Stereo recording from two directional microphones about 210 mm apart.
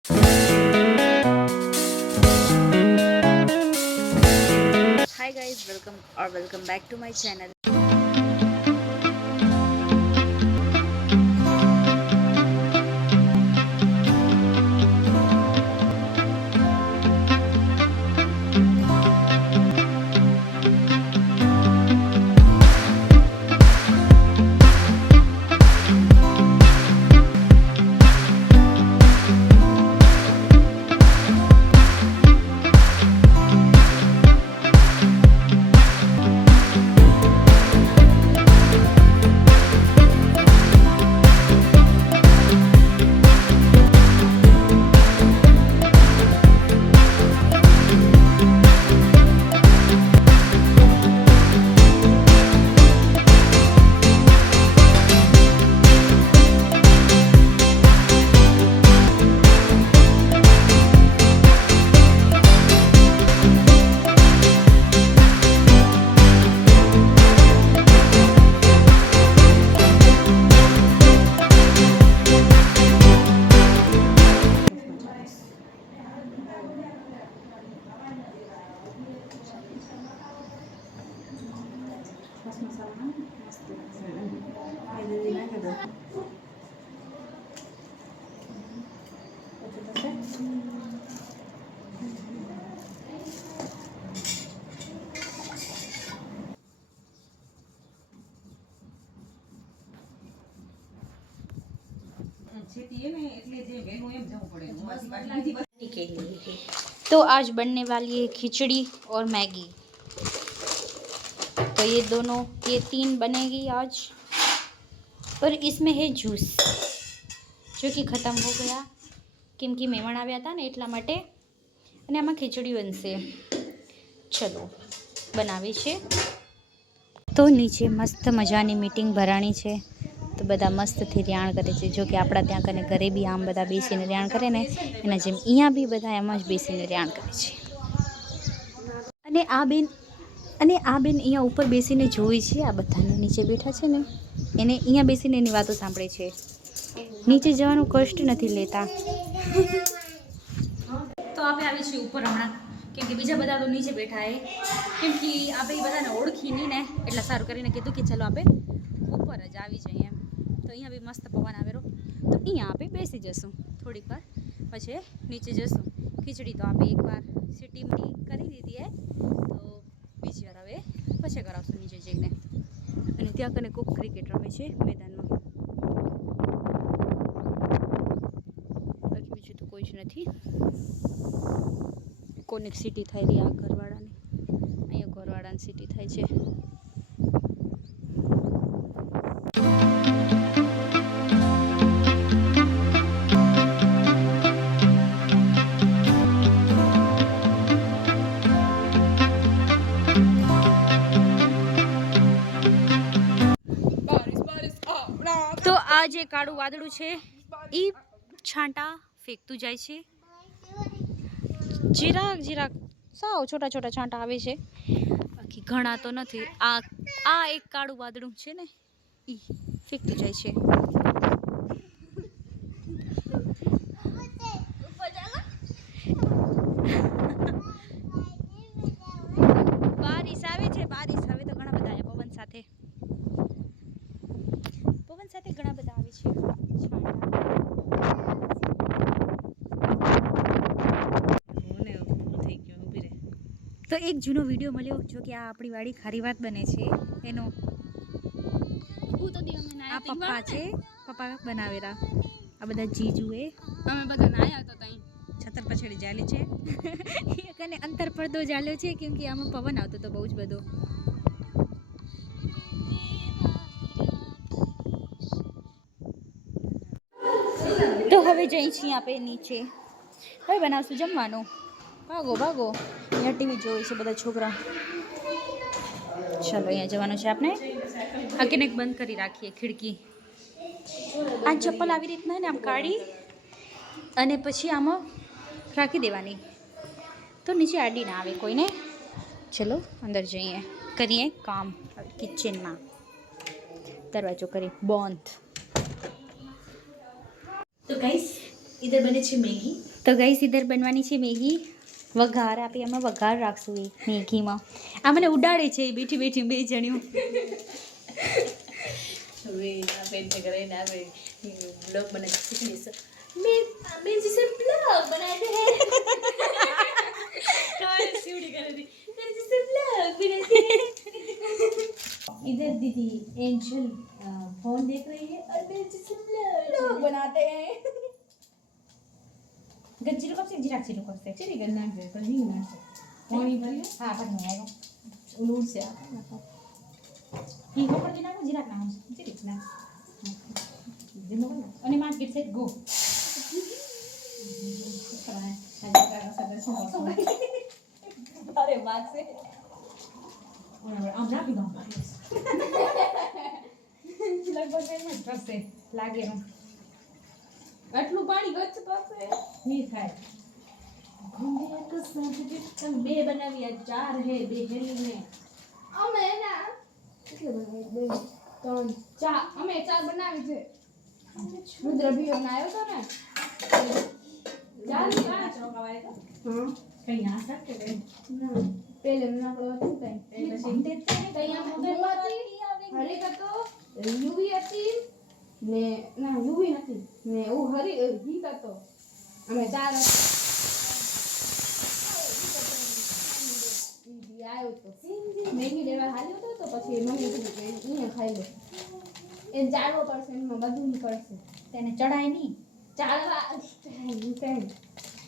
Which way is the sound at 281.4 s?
5° left (ahead or behind).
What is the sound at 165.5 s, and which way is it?
A woman's voice, centre (ahead or behind).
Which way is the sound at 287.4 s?
5° right (ahead or behind).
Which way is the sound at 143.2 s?
15° left (ahead or behind).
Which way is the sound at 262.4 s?
15° left (ahead or behind).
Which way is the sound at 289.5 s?
15° left (ahead or behind).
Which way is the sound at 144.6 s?
Centre (ahead or behind).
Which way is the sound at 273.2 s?
10° left (ahead or behind).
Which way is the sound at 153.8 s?
Centre (ahead or behind).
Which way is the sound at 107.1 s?
Centre (ahead or behind).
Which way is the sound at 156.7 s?
Centre (ahead or behind).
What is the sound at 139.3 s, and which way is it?
A woman's voice, 5° left (ahead or behind).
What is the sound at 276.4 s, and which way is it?
A woman's voice, centre (ahead or behind).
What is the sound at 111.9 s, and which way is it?
A woman's voice, centre (ahead or behind).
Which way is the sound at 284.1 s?
Centre (ahead or behind).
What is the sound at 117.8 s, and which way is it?
Dishes, 5° right (ahead or behind).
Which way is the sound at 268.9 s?
10° right (ahead or behind).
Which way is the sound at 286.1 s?
5° right (ahead or behind).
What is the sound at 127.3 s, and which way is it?
A woman's voice, 5° right (ahead or behind).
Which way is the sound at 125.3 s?
Centre (ahead or behind).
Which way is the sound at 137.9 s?
15° left (ahead or behind).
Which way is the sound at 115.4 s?
5° right (ahead or behind).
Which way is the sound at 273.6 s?
Centre (ahead or behind).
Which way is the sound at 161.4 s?
Centre (ahead or behind).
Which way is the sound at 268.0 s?
25° right (ahead or behind).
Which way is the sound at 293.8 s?
10° right (ahead or behind).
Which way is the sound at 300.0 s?
30° right (ahead or behind).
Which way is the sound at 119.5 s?
5° right (ahead or behind).